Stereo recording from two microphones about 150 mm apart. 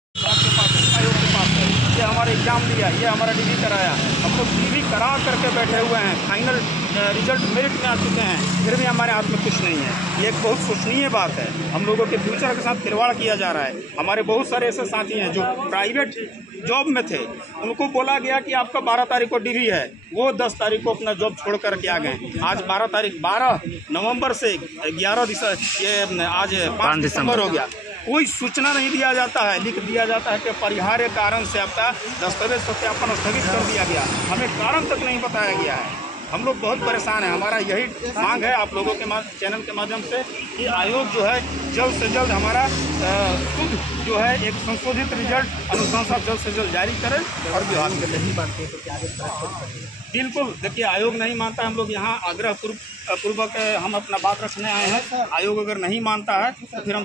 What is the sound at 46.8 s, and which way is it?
Speech, 20° left (ahead or behind).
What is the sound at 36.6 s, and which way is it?
A man's voice, 20° left (ahead or behind).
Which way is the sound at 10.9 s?
20° left (ahead or behind).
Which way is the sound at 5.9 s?
20° left (ahead or behind).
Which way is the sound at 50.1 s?
20° left (ahead or behind).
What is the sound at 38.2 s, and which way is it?
Speech, 20° left (ahead or behind).